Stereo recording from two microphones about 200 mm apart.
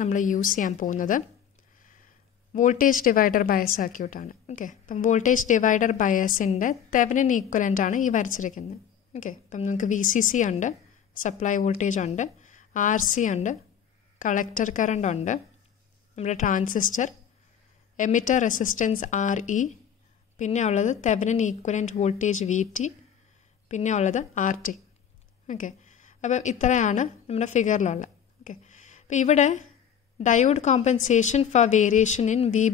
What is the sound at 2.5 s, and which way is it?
A woman's voice, 40° left (ahead or behind).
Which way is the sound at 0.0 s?
40° left (ahead or behind).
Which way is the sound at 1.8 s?
40° left (ahead or behind).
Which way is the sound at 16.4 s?
40° left (ahead or behind).